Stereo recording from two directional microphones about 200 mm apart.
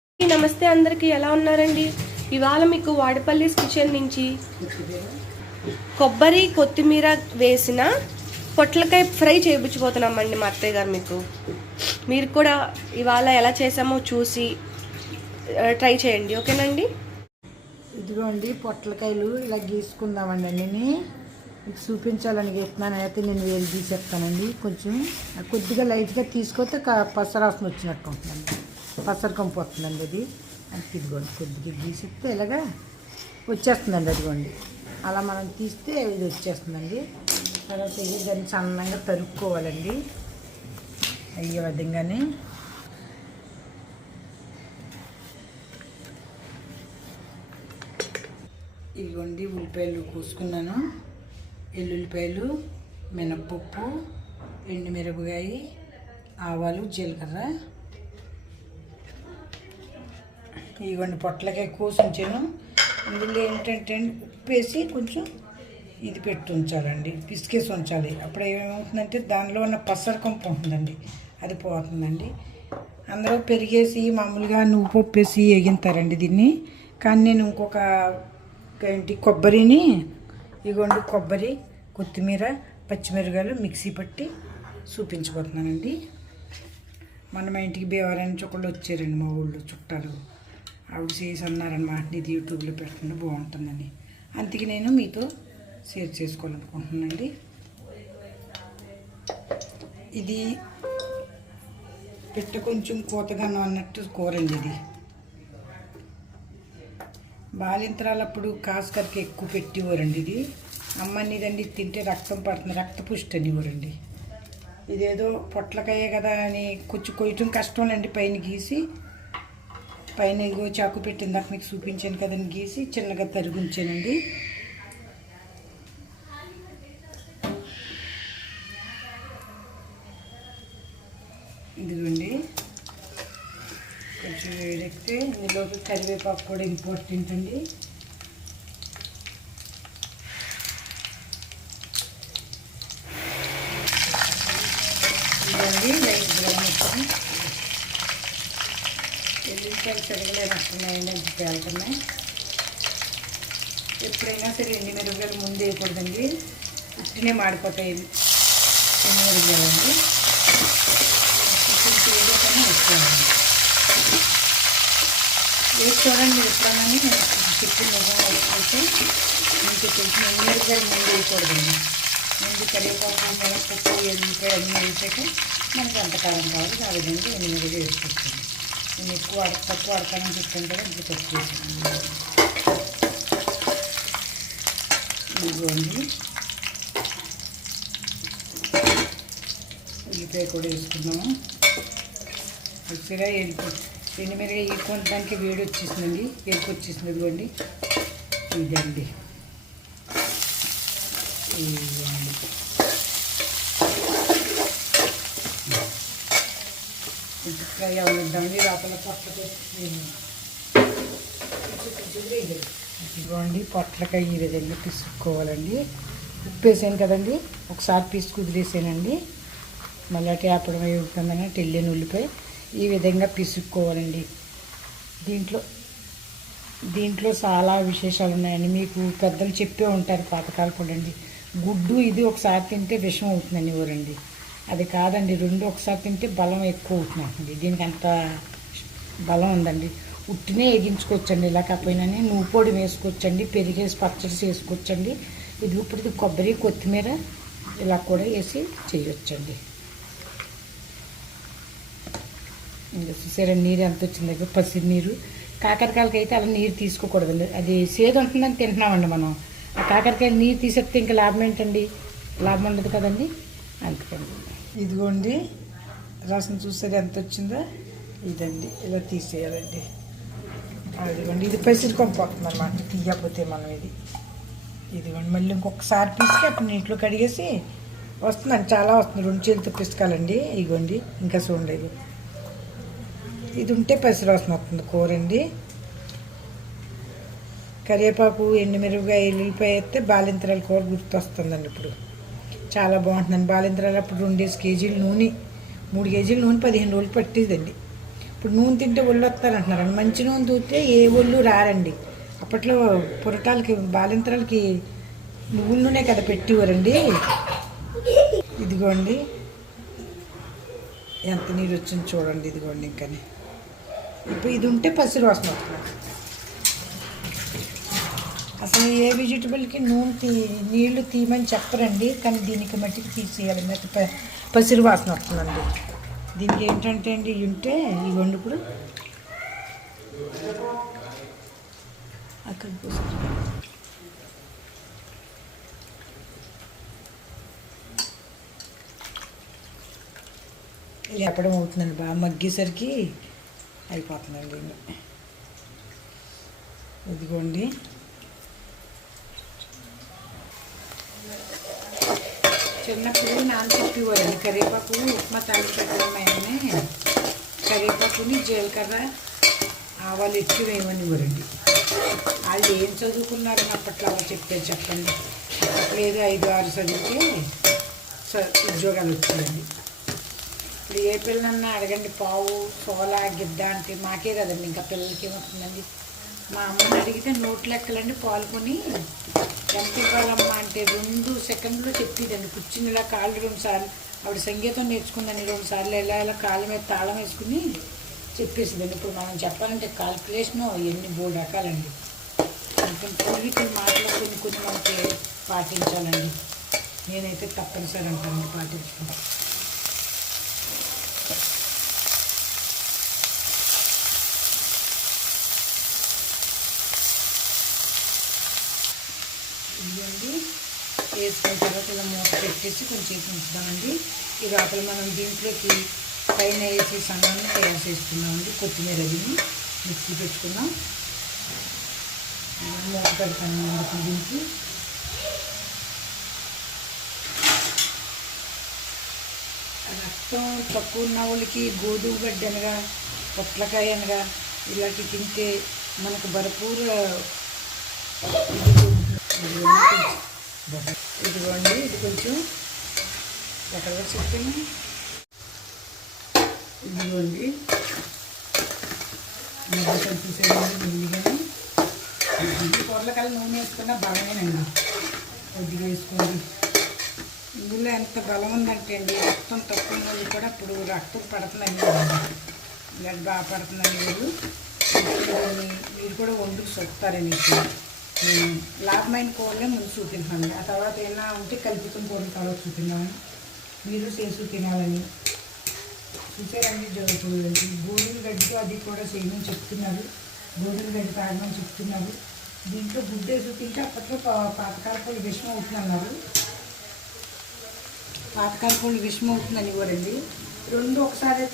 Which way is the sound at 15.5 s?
5° right (ahead or behind).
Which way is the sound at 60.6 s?
15° right (ahead or behind).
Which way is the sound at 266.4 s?
40° right (ahead or behind).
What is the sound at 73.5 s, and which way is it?
A woman's voice, 45° right (ahead or behind).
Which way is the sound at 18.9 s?
20° right (ahead or behind).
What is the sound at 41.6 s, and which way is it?
Speech, 5° left (ahead or behind).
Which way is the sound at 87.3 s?
50° right (ahead or behind).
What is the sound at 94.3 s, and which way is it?
A woman's voice, 40° right (ahead or behind).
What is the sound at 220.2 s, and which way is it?
Speech, 40° right (ahead or behind).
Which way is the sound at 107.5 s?
35° right (ahead or behind).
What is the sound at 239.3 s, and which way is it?
A woman's voice, 50° right (ahead or behind).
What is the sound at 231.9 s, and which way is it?
Speech, 50° right (ahead or behind).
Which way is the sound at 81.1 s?
10° right (ahead or behind).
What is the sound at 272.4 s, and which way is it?
Speech, 25° right (ahead or behind).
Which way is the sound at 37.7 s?
20° right (ahead or behind).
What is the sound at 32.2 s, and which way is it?
Speech, 20° right (ahead or behind).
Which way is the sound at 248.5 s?
50° right (ahead or behind).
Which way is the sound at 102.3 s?
40° right (ahead or behind).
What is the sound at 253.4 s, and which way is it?
A woman's voice, 50° right (ahead or behind).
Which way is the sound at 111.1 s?
45° right (ahead or behind).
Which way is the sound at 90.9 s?
45° right (ahead or behind).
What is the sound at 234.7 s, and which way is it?
A woman's voice, 45° right (ahead or behind).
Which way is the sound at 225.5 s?
25° right (ahead or behind).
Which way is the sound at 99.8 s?
45° right (ahead or behind).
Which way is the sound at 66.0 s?
40° right (ahead or behind).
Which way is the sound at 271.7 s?
45° right (ahead or behind).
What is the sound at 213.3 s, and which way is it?
Speech, 25° right (ahead or behind).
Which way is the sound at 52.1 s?
20° right (ahead or behind).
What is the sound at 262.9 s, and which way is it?
Speech, 45° right (ahead or behind).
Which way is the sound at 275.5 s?
30° right (ahead or behind).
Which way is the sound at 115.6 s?
50° right (ahead or behind).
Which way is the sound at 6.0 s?
5° right (ahead or behind).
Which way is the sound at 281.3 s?
40° right (ahead or behind).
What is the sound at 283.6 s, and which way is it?
Speech, 45° right (ahead or behind).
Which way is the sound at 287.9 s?
45° right (ahead or behind).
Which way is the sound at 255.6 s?
50° right (ahead or behind).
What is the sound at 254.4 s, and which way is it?
Speech, 35° right (ahead or behind).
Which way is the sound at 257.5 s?
45° right (ahead or behind).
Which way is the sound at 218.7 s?
50° right (ahead or behind).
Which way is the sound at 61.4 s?
40° right (ahead or behind).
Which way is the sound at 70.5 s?
40° right (ahead or behind).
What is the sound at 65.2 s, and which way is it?
A woman's voice, 25° right (ahead or behind).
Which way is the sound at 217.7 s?
40° right (ahead or behind).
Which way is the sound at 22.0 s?
15° right (ahead or behind).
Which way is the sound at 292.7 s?
45° right (ahead or behind).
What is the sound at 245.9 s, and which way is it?
A woman's voice, 40° right (ahead or behind).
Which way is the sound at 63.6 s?
40° right (ahead or behind).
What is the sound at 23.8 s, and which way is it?
Speech, 20° right (ahead or behind).